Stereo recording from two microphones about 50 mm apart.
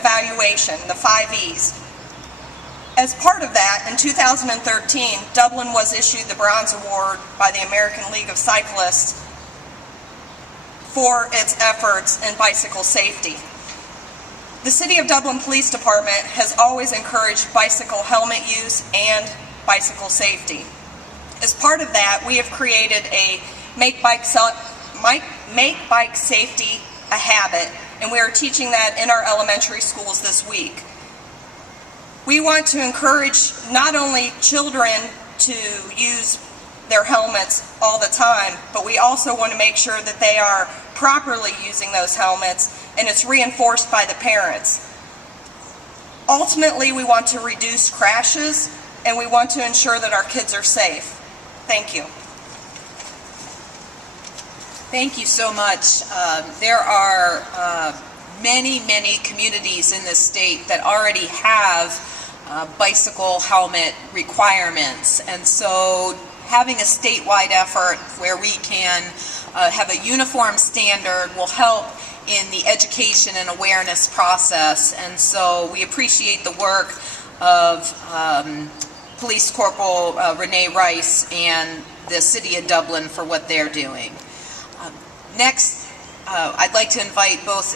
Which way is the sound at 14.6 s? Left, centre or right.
Left.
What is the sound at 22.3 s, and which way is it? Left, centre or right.
A woman's voice, left.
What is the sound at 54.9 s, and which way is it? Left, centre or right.
A woman's voice, left.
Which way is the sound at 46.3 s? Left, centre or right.
Left.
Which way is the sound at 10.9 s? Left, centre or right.
Left.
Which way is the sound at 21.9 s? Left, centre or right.
Left.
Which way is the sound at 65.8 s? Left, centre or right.
Left.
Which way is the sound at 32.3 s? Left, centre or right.
Left.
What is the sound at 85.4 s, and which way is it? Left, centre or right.
A woman's voice, left.